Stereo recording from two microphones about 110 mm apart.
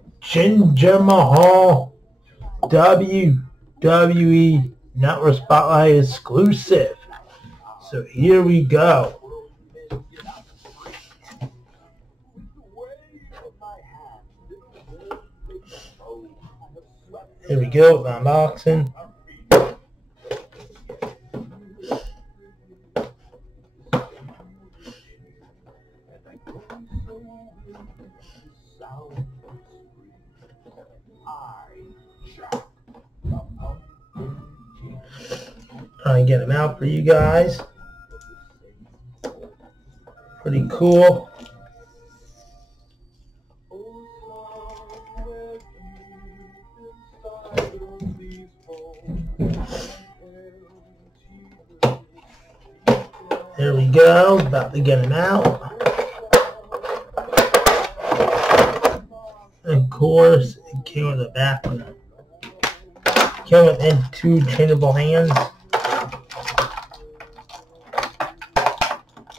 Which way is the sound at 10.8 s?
5° right (ahead or behind).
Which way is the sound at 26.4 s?
Centre (ahead or behind).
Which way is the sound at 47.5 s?
Centre (ahead or behind).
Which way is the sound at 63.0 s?
5° left (ahead or behind).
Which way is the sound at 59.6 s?
Centre (ahead or behind).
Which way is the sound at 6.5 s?
5° right (ahead or behind).